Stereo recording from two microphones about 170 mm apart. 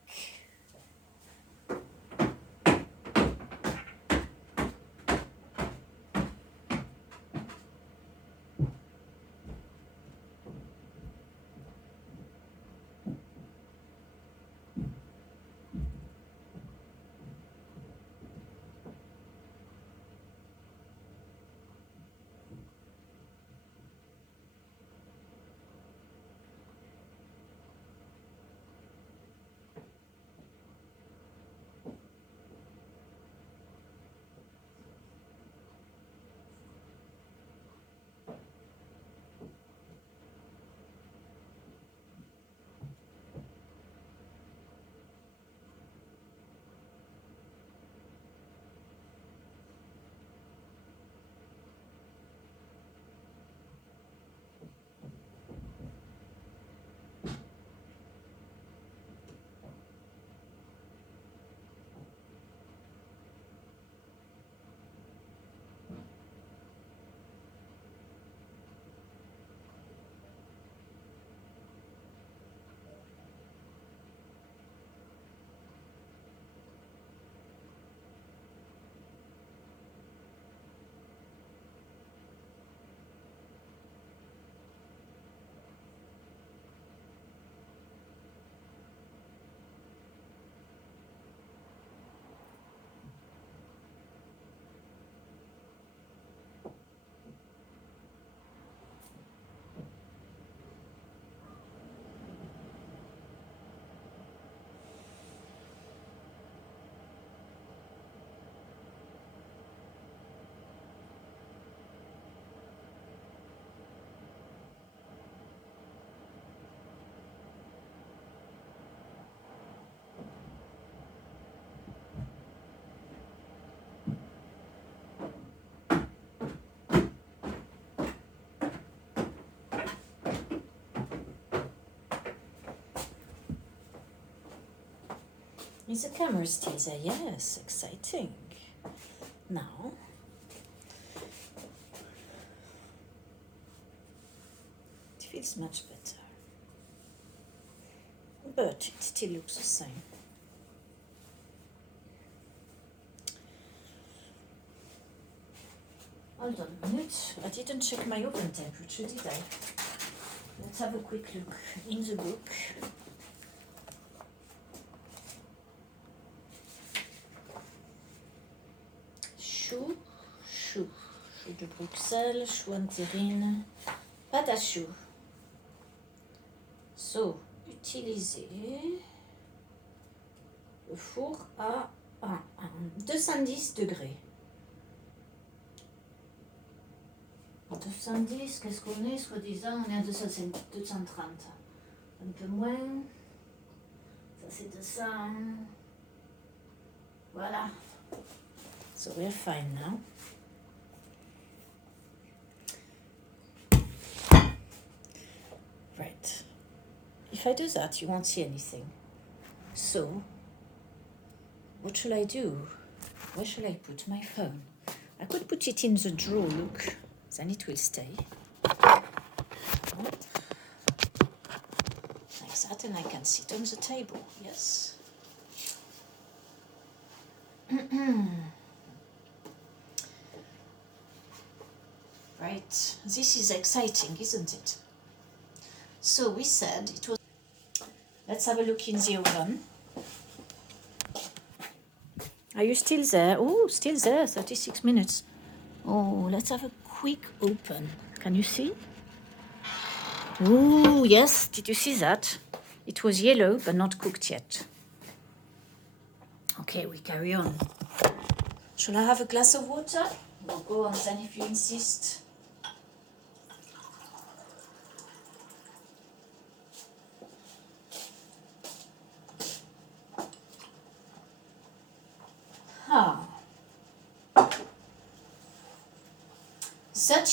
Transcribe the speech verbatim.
It's a camera teaser, yes, exciting. Now, it feels much better, but it still looks the same. Hold on a minute, I didn't check my oven temperature, did I? Let's have a quick look in the book. Chou, chou, chou de Bruxelles, chou en terrine, pâte à choux. So, utilisez le four à, à, à deux cent dix degrés. deux cent dix, qu'est-ce qu'on est, soi-disant, on est à deux cent trente. Un peu moins. Ça c'est deux cents. Voilà. So we're fine now. Right. If I do that, you won't see anything. So, what shall I do? Where shall I put my phone? I could put it in the drawer, look. Then it will stay. Like that, and I can sit on the table, yes. Right, this is exciting, isn't it? So we said it was... Let's have a look in the oven. Are you still there? Oh, still there, thirty-six minutes. Oh, let's have a quick open. Can you see? Oh, yes, did you see that? It was yellow, but not cooked yet. Okay, we carry on. Shall I have a glass of water? We'll go on then if you insist. Ah. Such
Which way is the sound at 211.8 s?
50° left (ahead or behind).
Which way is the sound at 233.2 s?
85° left.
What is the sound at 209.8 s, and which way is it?
Speech, 55° left (ahead or behind).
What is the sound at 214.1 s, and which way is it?
Speech, 65° left (ahead or behind).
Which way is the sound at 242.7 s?
15° right (ahead or behind).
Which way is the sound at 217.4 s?
70° left (ahead or behind).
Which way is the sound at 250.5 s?
25° left (ahead or behind).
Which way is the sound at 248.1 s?
10° left (ahead or behind).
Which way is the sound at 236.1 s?
90° left.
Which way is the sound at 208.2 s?
45° left (ahead or behind).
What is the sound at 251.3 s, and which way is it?
Speech, 5° left (ahead or behind).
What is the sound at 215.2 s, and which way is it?
Speech, 50° left (ahead or behind).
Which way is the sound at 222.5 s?
90° left.